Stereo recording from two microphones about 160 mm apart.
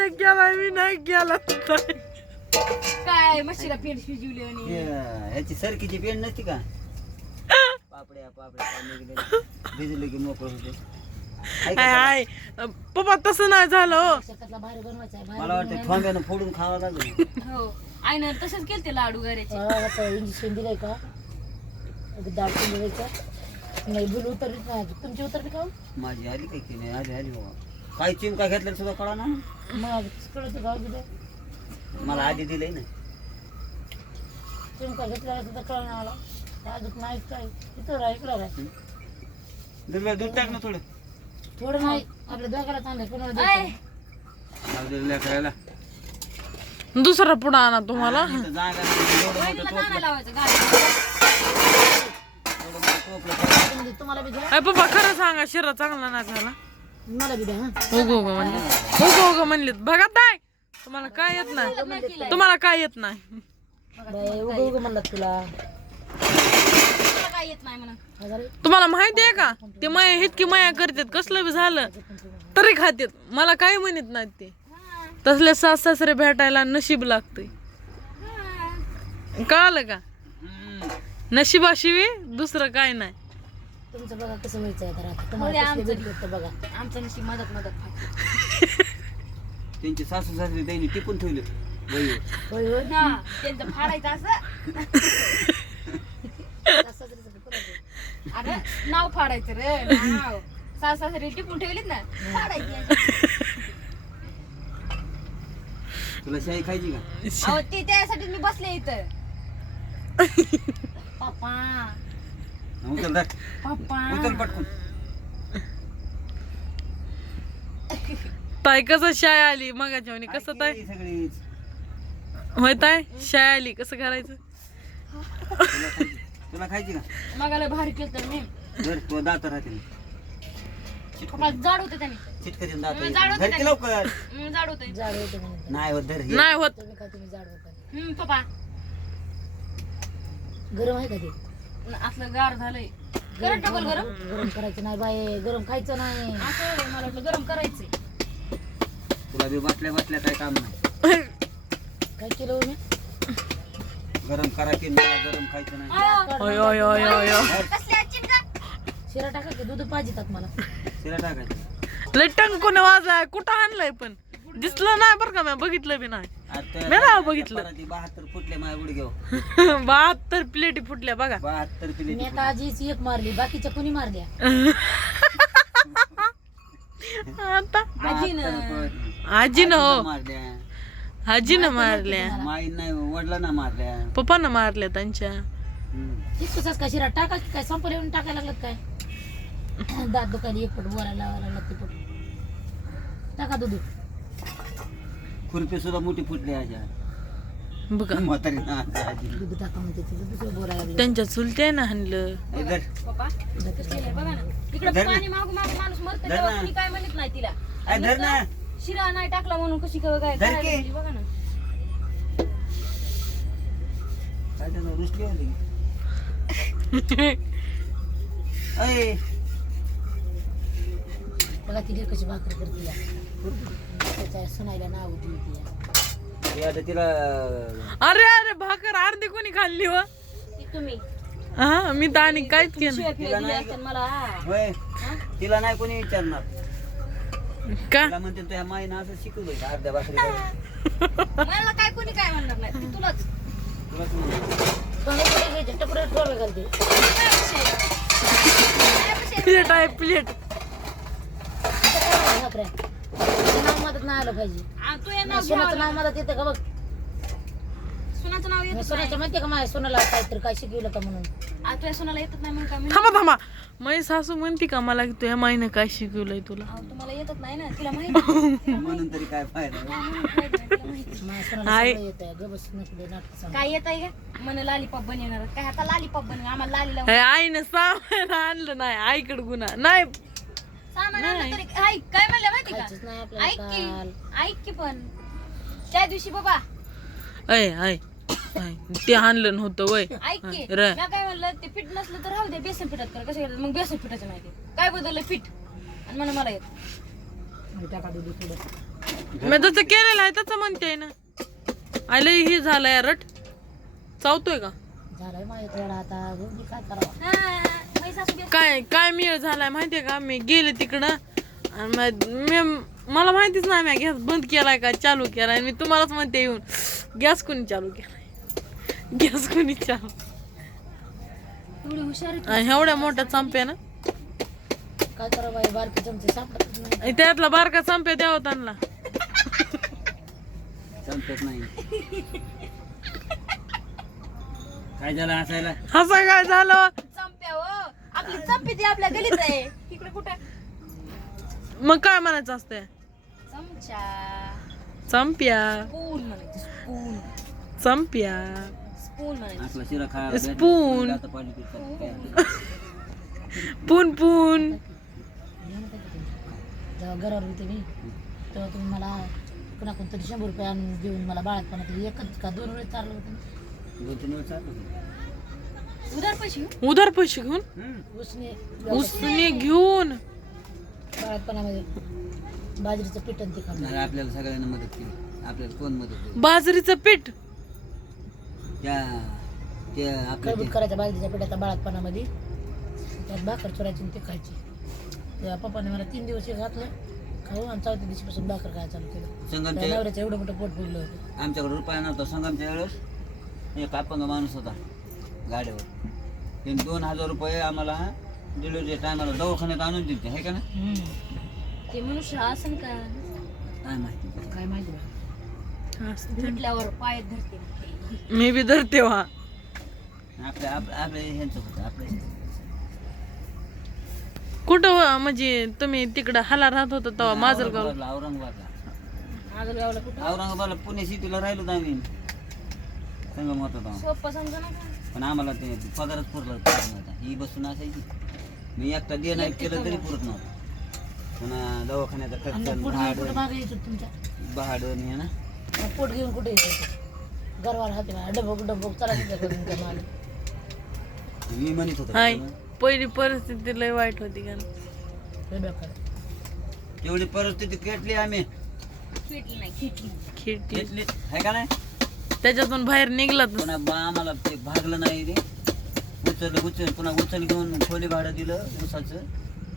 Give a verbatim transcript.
गेला मी नाही गेला काय म्हशीला पेंट शिजवली आणि ह्याची सरकीची पेंट नसती का पापड्या पापड्या भिजले की मोकळ होते हाय पप्पा तसं नाही झालं भारी बनवायचं आहे मला वाटतं ठोंब्यानं फोडून खावा लागेल हो आईनं तसंच केलं ते लाडू घराचे इंजेक्शन दिलंय का दाळ द्यायचं नाही भूल उतरली नाही तुमची उतरली का माझी आली काही की नाही आधी आली बाबा काय चिमका घेतलं सुद्धा कळा ना मग कळत गाव दिलं मला आधी दिलंय ना चिमका घेतल्याला सुद्धा कळा ना मला अजून नाही काय इथं राह इकडं राह दूध दूध टाक ना थोडं थोडं नाही आपल्या दोघाला चांगलं कोणाला करायला दुसरा पुढा आणा तुम्हाला पप्पा खरं सांगा शिरा चांगला नाही झाला मला बी द्या हो गो गो म्हणले हो गो गो म्हणले बघा ताई तुम्हाला काय येत नाही तुम्हाला काय येत नाही उगो उगो म्हणलात तुला काय येत नाही म्हणा तुम्हाला माहिती आहे का ते माया इतकी माया करतात कसलं बी झालं तरी खातात मला काही म्हणत नाहीत ते तसले सास सासरे भेटायला नशीब लागतंय कळालं का नशिबाशिवाय दुसरं काय नाही तुमचं बघा कसं व्हायचंय तर बघा आमचं नशीब मदत मदत त्यांचे सासू सासरे त्यांनी टिपून ठेवले त्यांचं फाडायचं असं अरे नाव फाडायचं रे नाव सासू सासरे टिपून ठेवलेत ना फाडायची तुला शाही खायची का अहो ती त्यासाठी मी बसले इथं पप्पा उचल दाख पप्पा उचल पटकन ताई कसं शाय आली मगाच्या म्हणे कसं ताई सगळीच होय ताई शाय आली कसं करायचं तुला खायची का मगाला भारी केलं तर मी जर तो दात राहते जाड होते त्याने चिटकन दात घर की लवकर जाड होते जाड होते नाही होत धर नाही होत तुम्ही का तुम्ही जाड होता हम्म पप्पा गरम आहे का ते असलं गार झालंय गरम टाकल गरम गरम करायचं नाही बाई गरम खायचं नाही असं मला वाटलं गरम करायचंय तुला बी बसल्या बसल्या काय काम नाही काय केलं मी गरम करा की मला गरम खायचं नाही ओय ओय ओय ओय कसल्या चिमटा शिरा टाका की दूध पाहिजेतात मला शिरा टाकायचं लय टंकून वाजाय कुठं आणलंय पण दिसलं नाही बरं का मी बघितलं बी नाही मी नाव बघितलं बहात्तर फुटले माझ्या गुड घेऊ बहात्तर प्लेटी फुटल्या बघा बहात्तर प्लेटी मी आजीची एक मारली बाकीच्या कोणी मारल्या आता आजीनं आजीनं हो मारल्या आजीनं मारल्या माई नाही वडला ना मारल्या पप्पानं मारल्या त्यांच्या किसकसाच का शिरा टाका की काय संपले येऊन टाकायला लागलं काय दात दुखायला एक फुट बोरायला लावायला लागते फुट टाका दूध खुरपे सुद्धा मोठी फुटली आजा बघा म्हातारी ना दूध टाका म्हणते दुसरं बोरायला लागलं त्यांच्या चुलते ना हाणलं इधर पप्पा बघा ना इकडे पाणी मागू मागू माणूस मरते तेव्हा कोणी काय म्हणत नाही तिला ए धर ना शिरा नाही टाकला म्हणून कशी काय काय बघा ना काय त्यानं रुसली होती अय बघा ती कशी भाकर करते त्याच्या सुनायला नाव होती आता तिला अरे अरे भाकर अर्धी कोणी खाल्ली हो तुम्ही हा मी तर आणि काहीच केलं तिला नाही कोणी विचारणार का म्हणते तुझ्या माईनं असं शिकवलंय का अर्ध्या भाकरी मला काय कोणी काय म्हणणार नाही तुलाच तुलाच प्लेट आहे प्लेट नाव मदत नाही आलं पाहिजे सोनाचं नाव मदत येतं का बघ सोनाचं नाव येतं सोनाच्या म्हणते का माझ्या सोनाला काहीतरी काय शिकवलं का म्हणून तुझ्या सोनाला येतच नाही म्हणून का थांबा थांबा माझी सासू म्हणते का मला तुझ्या माईनं काय शिकवलंय तुला तुम्हाला येतच नाही ना तुला माहिती म्हणून तरी काय फायदा काय येत आहे का म्हण लालीपॉप बनवणार काय आता लालीपॉप बनव आम्हाला लालीला आईनं सामान आणलं नाही आईकडे गुन्हा नाही सामान आणलं तरी ऐक काय म्हणलं माहिती का ऐक की ऐक की पण त्या दिवशी बाबा ऐ ऐ ते आणलं नव्हतं वय ऐक की मी काय म्हणलं ते पीठ नसलं तर राहू दे बेसन पिठात कर कसं करतात मग बेसन पिठाचं माहिती काय बदललं पीठ आणि मला मला येत मी तसं केलेलं आहे तसं म्हणते ना आलं हे झालंय रट चावतोय का झालंय माझ्या आता काय करावं काय काय मिळ झालाय माहितीये का मी गेले तिकडं आणि मला माहितीच नाही मी गॅस बंद केलाय का चालू केलाय मी तुम्हालाच म्हणते येऊन गॅस कोणी चालू केलाय गॅस कोणी चालू एवढी हुशार एवढ्या मोठ्या चंप्या ना काय करा बाई बारके चमचे सापडत त्यातला बारका चंप्या द्यावं त्यांना चंपत नाही काय झालं हसायला हसा काय झालं चंप्या हो आपली चंपी ती आपल्या गलीत आहे तिकडे कुठे मग काय म्हणायचं असते चमचा चंप्या स्पून म्हणायचं स्पून चंप्या स्पून म्हणायचं शिरा खा स्पून पून पून जेव्हा घरावर होते मी तेव्हा तुम्ही मला पुन्हा कोणतरी शंभर रुपये आणून देऊन मला बाळात एकच का दोन वेळेस चाललं होतं दोन तीन वेळेस चाललं उधार पैसे उधार पैसे घेऊन उसने उसने घेऊन बाळातपणामध्ये बाजरीचं पीठ आणि ते खाल्लं आपल्याला सगळ्यांना मदत केली आपल्याला कोण मदत केली बाजरीचं पीठ त्या त्या आपल्या करायचं बाजरीच्या पिठाच्या बाळातपणामध्ये त्यात भाकर चोरायची आणि ते खायची तेव्हा पप्पाने मला तीन दिवस घातलं खाऊ आणि चौथ्या दिवशीपासून भाकर खायला चालू केलं संगमच्या नवऱ्याचं एवढं मोठं पोट भरलं होतं आमच्याकडे रुपया नव्हता संगमच्या वेळेस एक अपंग माणूस होता गाडीवर त्यांनी दोन हजार रुपये आम्हाला डिलिव्हरी टायमाला दवाखान्यात आणून दिले हे का ना ते मनुष्य असं का काय माहिती काय माहिती भेटल्यावर पाय धरते मी बी धरते वा आपल्या आपल्या ह्यांचं होतं आपल्या कुठं म्हणजे तुम्ही तिकडं हाला राहत होता तेव्हा माजलगाव औरंगाबादला माजलगावला कुठं औरंगाबादला पुणे सिटीला राहिलो आम्ही संगम होता सोपं समजा ना पण आम्हाला ते पगारच पुरला नव्हता ही बसून असायची मी एकटा दे नाही केलं तरी पुरत नव्हतं पुन्हा दवाखान्याचा खर्च भाडं हे ना पोट घेऊन कुठे यायचं गरवार हाते डबक डबक चला मी म्हणत होतो पहिली परिस्थिती लय वाईट होती का तेवढी परिस्थिती खेटली आम्ही खेटली आहे का नाही त्याच्यातून बाहेर निघला पुन्हा आम्हाला ते भागलं नाही रे उचललं उचल पुन्हा उचल घेऊन खोली भाडं दिलं उसाचं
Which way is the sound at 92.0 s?
Centre (ahead or behind).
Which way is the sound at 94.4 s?
15° left (ahead or behind).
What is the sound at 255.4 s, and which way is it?
Speech, 10° left (ahead or behind).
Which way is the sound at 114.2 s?
10° left (ahead or behind).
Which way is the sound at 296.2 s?
5° right (ahead or behind).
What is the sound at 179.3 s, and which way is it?
Speech, 5° left (ahead or behind).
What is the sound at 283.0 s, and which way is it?
Speech, centre (ahead or behind).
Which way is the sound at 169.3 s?
5° left (ahead or behind).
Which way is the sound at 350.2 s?
5° left (ahead or behind).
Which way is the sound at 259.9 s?
10° left (ahead or behind).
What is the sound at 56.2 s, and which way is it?
Speech, 5° right (ahead or behind).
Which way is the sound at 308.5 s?
10° left (ahead or behind).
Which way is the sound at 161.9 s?
10° left (ahead or behind).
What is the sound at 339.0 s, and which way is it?
A child's voice, 10° left (ahead or behind).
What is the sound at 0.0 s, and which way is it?
Speech, 5° left (ahead or behind).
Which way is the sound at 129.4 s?
15° right (ahead or behind).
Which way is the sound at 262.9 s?
20° left (ahead or behind).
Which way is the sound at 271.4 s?
25° right (ahead or behind).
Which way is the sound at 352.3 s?
10° left (ahead or behind).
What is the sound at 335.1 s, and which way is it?
A man's voice, centre (ahead or behind).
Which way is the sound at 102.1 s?
Centre (ahead or behind).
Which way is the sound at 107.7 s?
20° left (ahead or behind).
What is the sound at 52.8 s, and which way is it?
Speech, centre (ahead or behind).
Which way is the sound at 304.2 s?
5° right (ahead or behind).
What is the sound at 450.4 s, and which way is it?
Speech, 5° left (ahead or behind).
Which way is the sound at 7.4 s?
5° left (ahead or behind).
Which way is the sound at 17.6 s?
90° left.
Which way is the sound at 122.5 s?
10° left (ahead or behind).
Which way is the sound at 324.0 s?
90° left.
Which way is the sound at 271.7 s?
10° right (ahead or behind).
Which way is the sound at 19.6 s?
10° right (ahead or behind).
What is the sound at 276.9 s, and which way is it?
A woman's voice, 10° left (ahead or behind).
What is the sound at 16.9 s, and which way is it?
Speech, 5° right (ahead or behind).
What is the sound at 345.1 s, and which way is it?
Speech, centre (ahead or behind).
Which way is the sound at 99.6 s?
Centre (ahead or behind).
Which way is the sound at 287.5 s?
5° left (ahead or behind).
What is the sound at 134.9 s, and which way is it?
Speech, centre (ahead or behind).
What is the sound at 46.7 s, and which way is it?
Speech, 20° left (ahead or behind).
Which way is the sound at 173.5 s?
Centre (ahead or behind).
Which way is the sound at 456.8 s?
Centre (ahead or behind).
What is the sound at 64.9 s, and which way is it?
Speech, 40° right (ahead or behind).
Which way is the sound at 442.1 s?
5° left (ahead or behind).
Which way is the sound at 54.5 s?
10° left (ahead or behind).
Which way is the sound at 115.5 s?
15° left (ahead or behind).